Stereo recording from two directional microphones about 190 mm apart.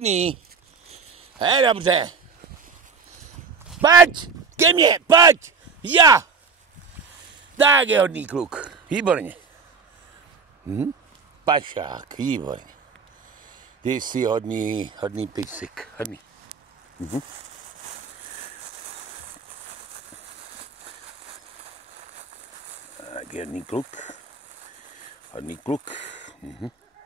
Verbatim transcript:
Nie. Hej, dobrze. Pojď, ke mně, pojď. Já. Tak je hodný kluk. Výborně. Hm? Pašák, výborně. Ty jsi hodný, hodný pejsek, hodný. Mhm. Tak je hodný kluk. Hodný kluk. Mhm.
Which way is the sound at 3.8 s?
20° right (ahead or behind).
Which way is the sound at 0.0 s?
35° right (ahead or behind).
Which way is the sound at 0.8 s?
35° right (ahead or behind).